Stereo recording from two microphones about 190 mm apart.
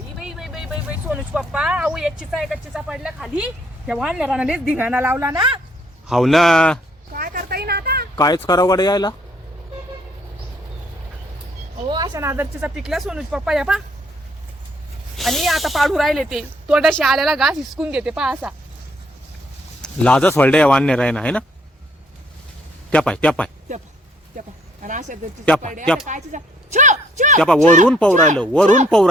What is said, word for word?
बाई बाई बाई बाई बाई सोनूच पप्पा अहो एक चिचा एक चिचा पडल्या खाली तेव्हा नेरानालेच धिंगाणा लावला ना. हाव ना काय करता येईल आता कायच करावं गाडी यायला. हो अशा नादरचीचा पिकला सोनूच पप्पा या पा आणि आता पाडू राहिले ते तोंडाशी आलेला घास हिसकून घेते पा असा लाजच वळडे वाढणे राही ना आहे ना. त्या पाय त्या पाय त्या पाय आणि अशा त्या पाय त्या पाय वरून पाऊ राहिलं वरून पाऊ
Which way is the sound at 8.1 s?
20° left (ahead or behind).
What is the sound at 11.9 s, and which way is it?
Speech, 20° right (ahead or behind).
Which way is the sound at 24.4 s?
40° right (ahead or behind).